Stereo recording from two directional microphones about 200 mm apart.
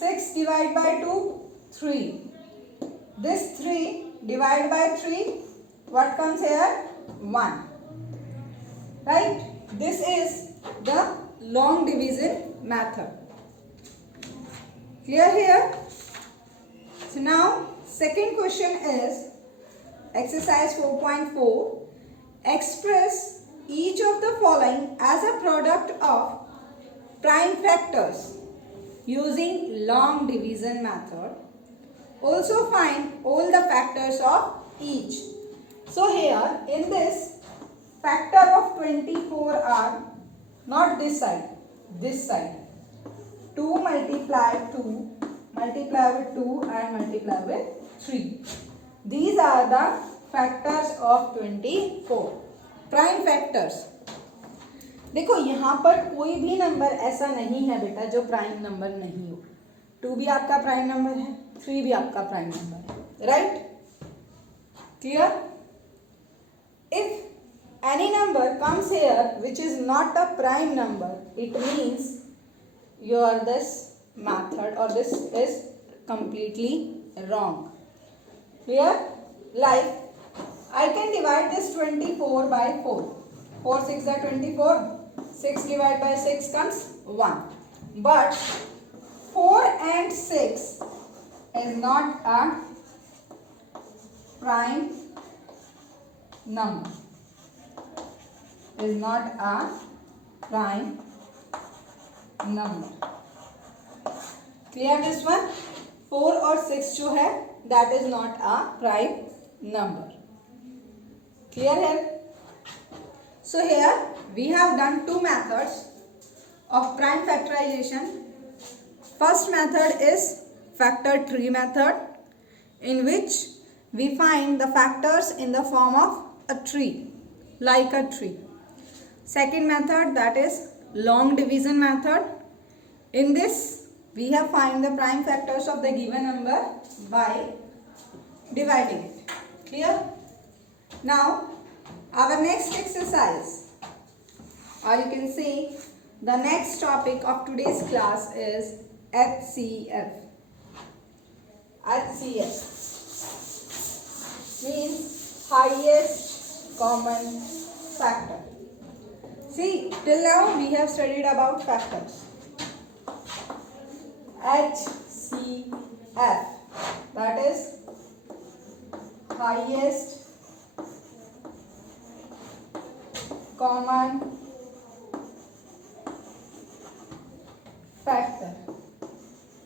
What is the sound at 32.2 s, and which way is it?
A woman's voice, 50° right (ahead or behind).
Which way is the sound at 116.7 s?
60° right (ahead or behind).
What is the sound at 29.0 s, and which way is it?
A woman's voice, 55° right (ahead or behind).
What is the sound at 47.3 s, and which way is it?
A woman's voice, 5° right (ahead or behind).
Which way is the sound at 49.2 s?
10° right (ahead or behind).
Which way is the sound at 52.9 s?
45° right (ahead or behind).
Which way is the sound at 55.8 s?
25° right (ahead or behind).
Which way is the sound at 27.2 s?
55° right (ahead or behind).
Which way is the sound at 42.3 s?
20° right (ahead or behind).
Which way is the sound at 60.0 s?
15° right (ahead or behind).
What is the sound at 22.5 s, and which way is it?
A woman's voice, 50° right (ahead or behind).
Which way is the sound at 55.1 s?
40° right (ahead or behind).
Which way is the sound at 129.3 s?
50° right (ahead or behind).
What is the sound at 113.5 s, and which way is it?
A woman's voice, 45° right (ahead or behind).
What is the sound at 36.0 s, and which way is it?
A woman's voice, 35° right (ahead or behind).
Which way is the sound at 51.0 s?
15° right (ahead or behind).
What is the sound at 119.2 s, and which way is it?
A woman's voice, 45° right (ahead or behind).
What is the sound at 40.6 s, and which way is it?
A woman's voice, 20° right (ahead or behind).